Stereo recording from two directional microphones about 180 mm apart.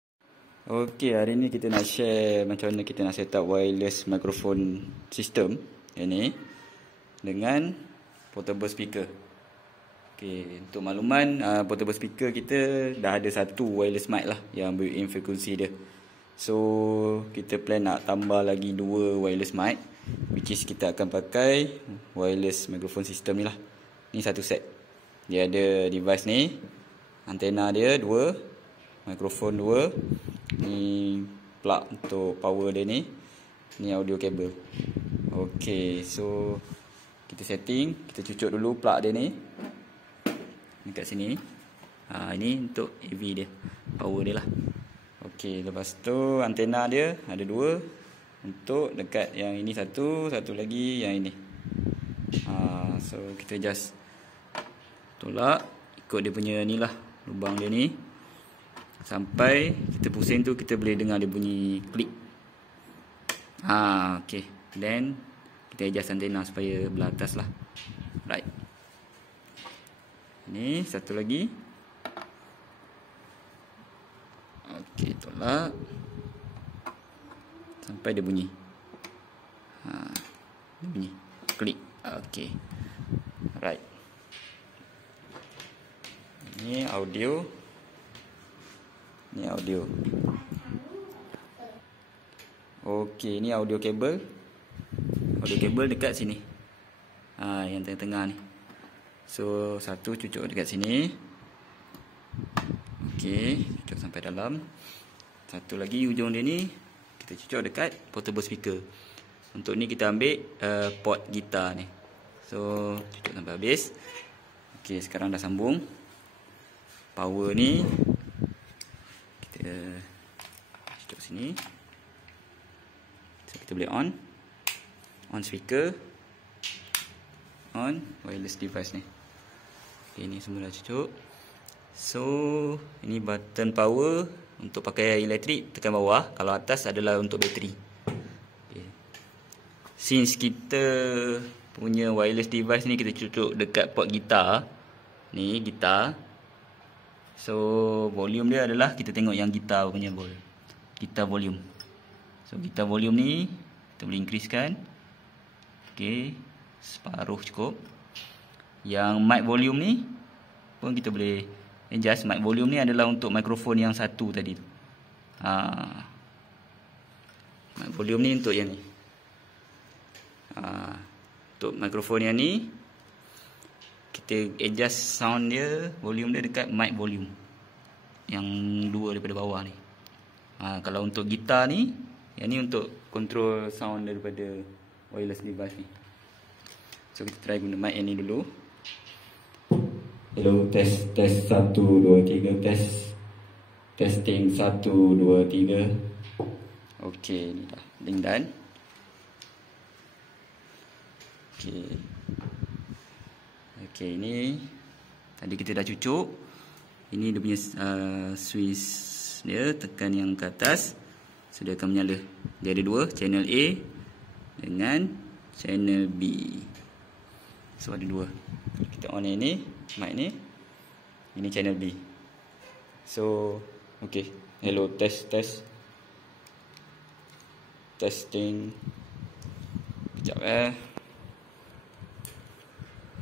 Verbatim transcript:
Okey, hari ni kita nak share macam mana kita nak set up wireless microphone system ini dengan portable speaker. Okey, untuk makluman, uh, portable speaker kita dah ada satu wireless mic lah yang built-in frekuensi dia. So, kita plan nak tambah lagi dua wireless mic, which is kita akan pakai wireless microphone system ni lah. Ni satu set. Dia ada device ni, antena dia dua, mikrofon dua, ni plug untuk power dia ni, ni audio cable. Okey, so kita setting, kita cucuk dulu plug dia ni dekat sini. Ha, ini untuk A V dia, power dia lah. Okey, lepas tu antena dia ada dua, untuk dekat yang ini satu, satu lagi yang ini. Ha, so kita just tolak ikut dia punya ni lah, lubang dia ni. Sampai kita pusing tu kita boleh dengar dia bunyi klik. Ha, okey. Then kita adjust antena supaya belah atas lah. Right. Ni satu lagi. Okey, tolak sampai dia bunyi. Ha, dia bunyi klik. Okey. Right. Ni audio. Ni audio. Okey, ni audio kabel. Audio kabel dekat sini. Ha, yang tengah-tengah ni. So, satu cucuk dekat sini. Okey, cucuk sampai dalam. Satu lagi ujung dia ni kita cucuk dekat portable speaker. Untuk ni kita ambil uh, port gitar ni. So, cucuk sampai habis. Okey, sekarang dah sambung. Power ni cucuk sini, so kita boleh on on speaker, on wireless device ni. Okay, ni semua dah cucuk. So ini button power untuk pakai elektrik, tekan bawah. Kalau atas adalah untuk bateri. Okay. Since kita punya wireless device ni kita cucuk dekat port gitar ni, gitar, so volume dia adalah kita tengok yang gitar punya vol, gitar volume. So gitar volume ni kita boleh increasekan. Okey, separuh cukup. Yang mic volume ni pun kita boleh adjust. Mic volume ni adalah untuk mikrofon yang satu tadi tu. Ha. Mic volume ni untuk yang ni. Ha. Untuk mikrofon yang ni kita adjust sound dia, volume dia dekat mic volume yang dua daripada bawah ni. Ha, kalau untuk gitar ni, yang ni untuk control sound daripada wireless device ni. So kita try guna mic yang ni dulu. Hello, test test satu dua tiga, test testing satu dua tiga. Okey, ni dah link done. Okey. Okey, ini tadi kita dah cucuk. Ini dia punya uh, switch dia, tekan yang ke atas, so dia akan menyala. Dia ada dua, channel A dengan channel B. So ada dua. Kita on yang ni, mic ni. Ini channel B. So okey, hello, test test. Testing. Sekejap eh.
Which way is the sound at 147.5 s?
10° left (ahead or behind).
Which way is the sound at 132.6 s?
Centre (ahead or behind).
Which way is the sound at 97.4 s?
5° right (ahead or behind).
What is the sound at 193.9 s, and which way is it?
Speech, 40° left (ahead or behind).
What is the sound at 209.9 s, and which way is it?
Speech, 5° left (ahead or behind).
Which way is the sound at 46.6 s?
5° left (ahead or behind).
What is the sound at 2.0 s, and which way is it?
A man's voice, 5° left (ahead or behind).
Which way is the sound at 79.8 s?
5° right (ahead or behind).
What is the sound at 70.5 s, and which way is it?
Speech, 5° left (ahead or behind).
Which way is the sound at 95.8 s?
Centre (ahead or behind).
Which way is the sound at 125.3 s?
Centre (ahead or behind).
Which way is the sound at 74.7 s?
Centre (ahead or behind).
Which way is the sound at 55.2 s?
5° left (ahead or behind).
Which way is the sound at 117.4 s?
10° left (ahead or behind).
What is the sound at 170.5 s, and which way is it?
Speech, 10° left (ahead or behind).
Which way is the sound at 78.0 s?
5° right (ahead or behind).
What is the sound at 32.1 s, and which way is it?
Speech, centre (ahead or behind).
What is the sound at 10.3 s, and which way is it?
A man's voice, centre (ahead or behind).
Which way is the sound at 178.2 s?
5° left (ahead or behind).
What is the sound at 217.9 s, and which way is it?
Speech, centre (ahead or behind).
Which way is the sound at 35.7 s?
Centre (ahead or behind).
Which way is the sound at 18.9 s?
5° right (ahead or behind).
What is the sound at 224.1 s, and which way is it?
A man's voice, 40° left (ahead or behind).